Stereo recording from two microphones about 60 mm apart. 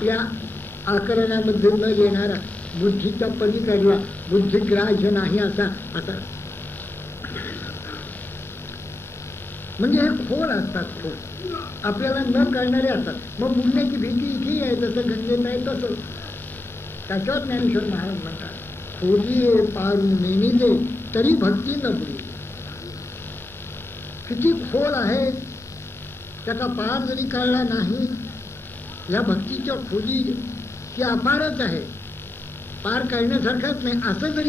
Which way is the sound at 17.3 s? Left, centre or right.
Left.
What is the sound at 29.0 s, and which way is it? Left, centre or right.
A woman's voice, left.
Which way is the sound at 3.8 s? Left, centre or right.
Left.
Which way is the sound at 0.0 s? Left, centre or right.
Left.